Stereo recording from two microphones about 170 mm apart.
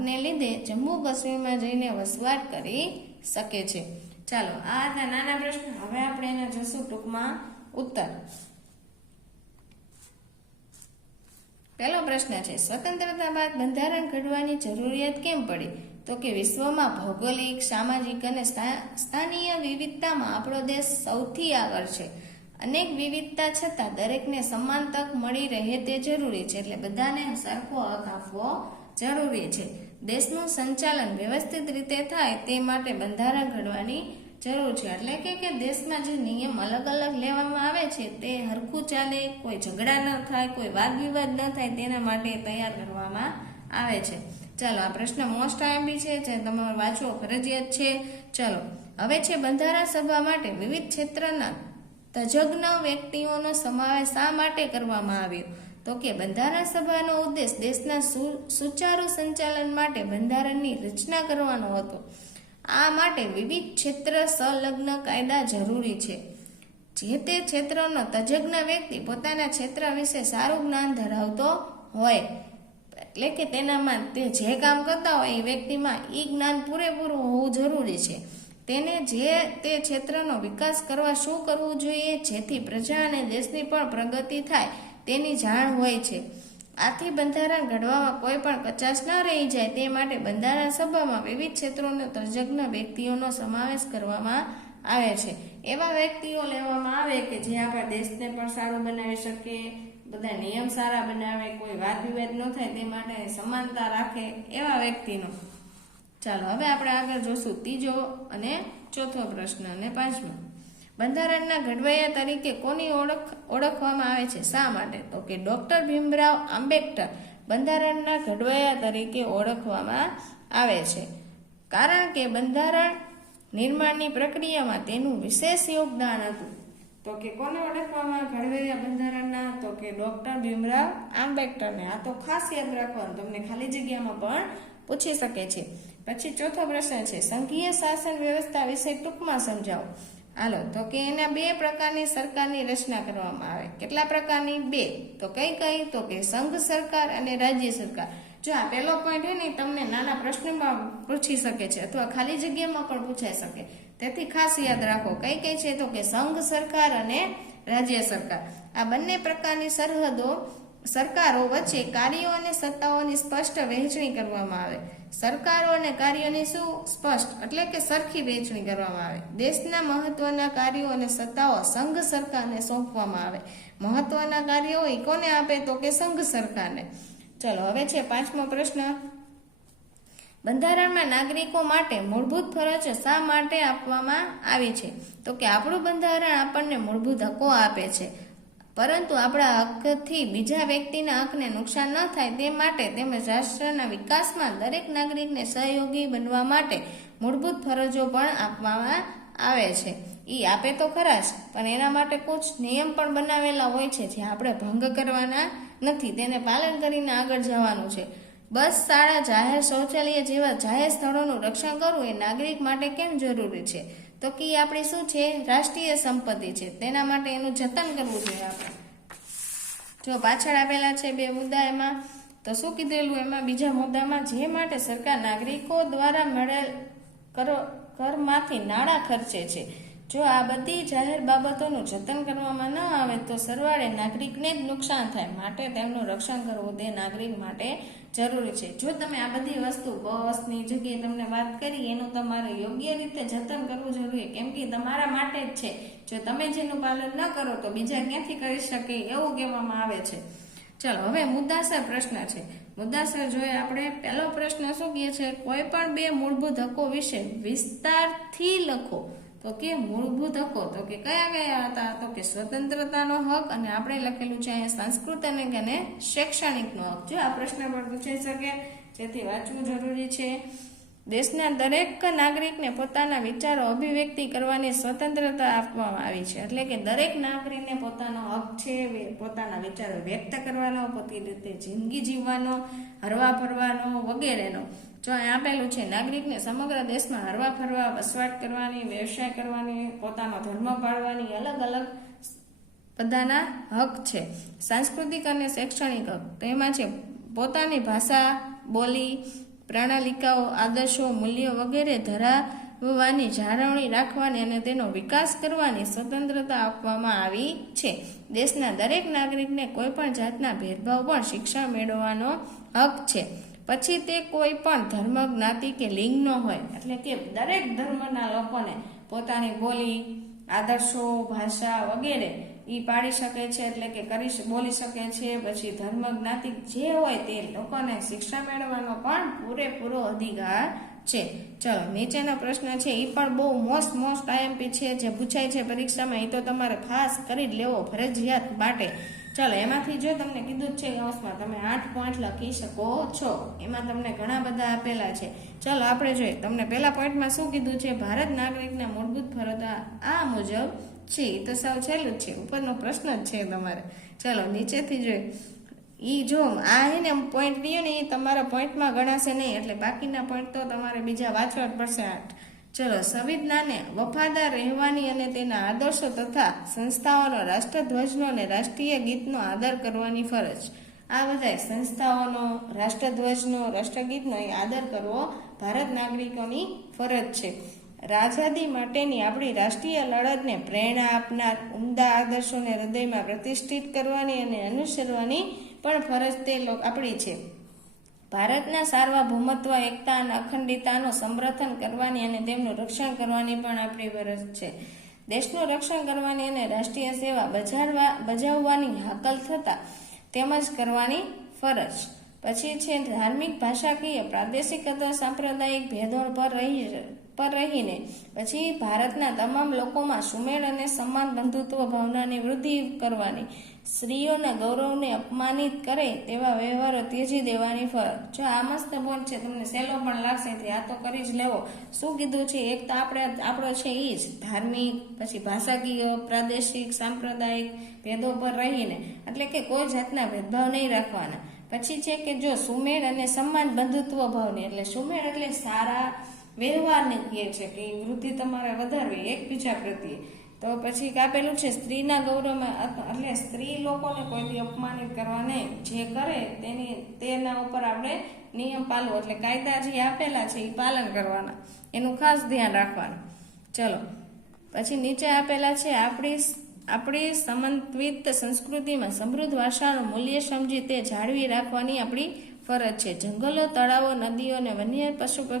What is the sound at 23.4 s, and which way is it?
A woman's voice, 50° right (ahead or behind).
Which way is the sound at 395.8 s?
40° right (ahead or behind).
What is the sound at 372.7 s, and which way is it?
A woman's voice, 40° right (ahead or behind).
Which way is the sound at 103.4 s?
45° right (ahead or behind).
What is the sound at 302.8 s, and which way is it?
A woman's voice, 55° right (ahead or behind).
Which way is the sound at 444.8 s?
40° right (ahead or behind).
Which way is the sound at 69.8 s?
55° right (ahead or behind).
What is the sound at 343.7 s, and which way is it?
A woman's voice, 45° right (ahead or behind).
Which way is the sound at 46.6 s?
50° right (ahead or behind).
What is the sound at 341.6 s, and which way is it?
A woman's voice, 40° right (ahead or behind).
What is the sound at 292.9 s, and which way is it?
A woman's voice, 50° right (ahead or behind).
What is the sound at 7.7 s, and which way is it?
A woman's voice, 45° right (ahead or behind).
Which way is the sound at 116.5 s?
50° right (ahead or behind).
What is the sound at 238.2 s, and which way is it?
A woman's voice, 40° right (ahead or behind).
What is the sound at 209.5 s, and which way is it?
A woman's voice, 50° right (ahead or behind).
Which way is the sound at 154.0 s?
50° right (ahead or behind).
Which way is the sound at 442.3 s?
35° right (ahead or behind).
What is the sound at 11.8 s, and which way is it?
A woman's voice, 50° right (ahead or behind).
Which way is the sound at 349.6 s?
50° right (ahead or behind).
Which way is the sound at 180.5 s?
50° right (ahead or behind).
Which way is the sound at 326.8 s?
40° right (ahead or behind).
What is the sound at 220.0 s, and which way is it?
A woman's voice, 55° right (ahead or behind).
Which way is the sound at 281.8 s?
45° right (ahead or behind).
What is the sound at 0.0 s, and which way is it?
A woman's voice, 50° right (ahead or behind).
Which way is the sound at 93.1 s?
50° right (ahead or behind).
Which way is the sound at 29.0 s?
55° right (ahead or behind).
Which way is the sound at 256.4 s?
55° right (ahead or behind).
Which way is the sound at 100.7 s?
45° right (ahead or behind).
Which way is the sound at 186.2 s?
50° right (ahead or behind).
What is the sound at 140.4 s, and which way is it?
A woman's voice, 50° right (ahead or behind).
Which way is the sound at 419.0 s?
40° right (ahead or behind).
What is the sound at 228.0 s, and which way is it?
A woman's voice, 40° right (ahead or behind).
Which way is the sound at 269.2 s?
40° right (ahead or behind).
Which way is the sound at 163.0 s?
50° right (ahead or behind).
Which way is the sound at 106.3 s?
45° right (ahead or behind).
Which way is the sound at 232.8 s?
45° right (ahead or behind).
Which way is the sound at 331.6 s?
50° right (ahead or behind).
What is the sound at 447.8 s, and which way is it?
A woman's voice, 40° right (ahead or behind).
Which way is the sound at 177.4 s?
40° right (ahead or behind).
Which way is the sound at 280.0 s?
45° right (ahead or behind).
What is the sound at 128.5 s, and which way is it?
Speech, 55° right (ahead or behind).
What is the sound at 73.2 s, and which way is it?
A woman's voice, 50° right (ahead or behind).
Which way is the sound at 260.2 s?
55° right (ahead or behind).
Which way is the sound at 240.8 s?
45° right (ahead or behind).